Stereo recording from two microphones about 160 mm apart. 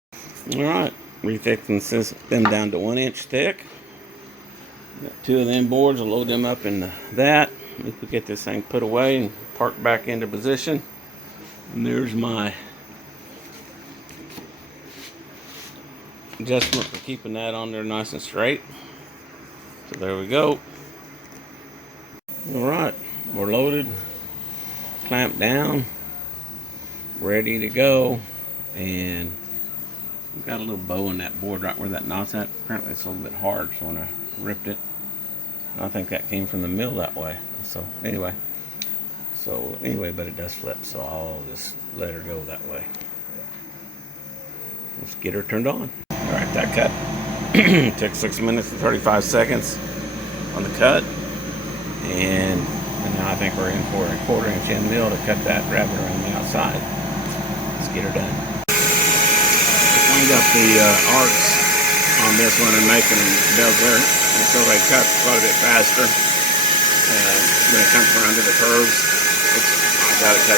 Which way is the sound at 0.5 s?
15° right (ahead or behind).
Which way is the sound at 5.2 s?
45° right (ahead or behind).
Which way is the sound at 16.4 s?
5° right (ahead or behind).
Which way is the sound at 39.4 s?
15° right (ahead or behind).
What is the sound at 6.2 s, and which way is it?
Speech, 25° right (ahead or behind).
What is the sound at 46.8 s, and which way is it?
Speech, 15° right (ahead or behind).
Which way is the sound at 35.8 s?
10° right (ahead or behind).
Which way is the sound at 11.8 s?
Centre (ahead or behind).